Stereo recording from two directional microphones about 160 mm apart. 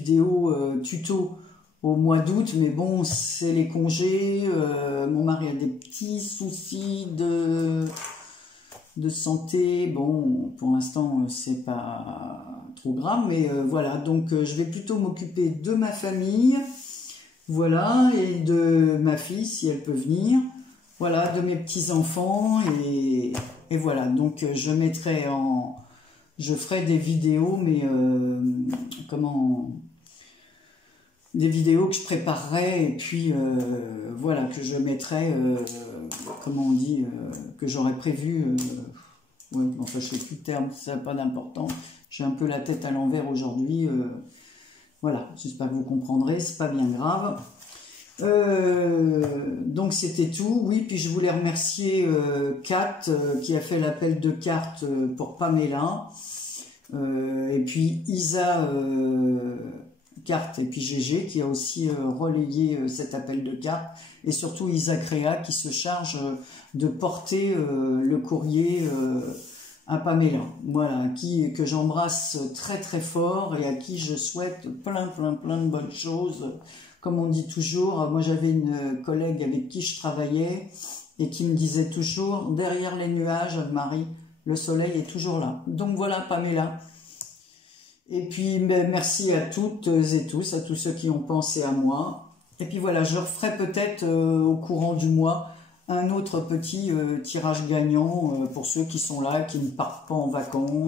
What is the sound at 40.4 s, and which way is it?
A man's voice, 35° left (ahead or behind).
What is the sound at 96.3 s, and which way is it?
Speech, 40° left (ahead or behind).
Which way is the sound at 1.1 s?
30° left (ahead or behind).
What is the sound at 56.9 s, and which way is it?
Speech, 30° left (ahead or behind).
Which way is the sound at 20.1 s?
30° left (ahead or behind).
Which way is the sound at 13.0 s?
30° left (ahead or behind).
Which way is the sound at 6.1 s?
35° left (ahead or behind).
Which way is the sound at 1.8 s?
30° left (ahead or behind).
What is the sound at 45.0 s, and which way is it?
Speech, 30° left (ahead or behind).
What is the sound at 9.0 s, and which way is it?
Mantra, 30° left (ahead or behind).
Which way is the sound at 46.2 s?
30° left (ahead or behind).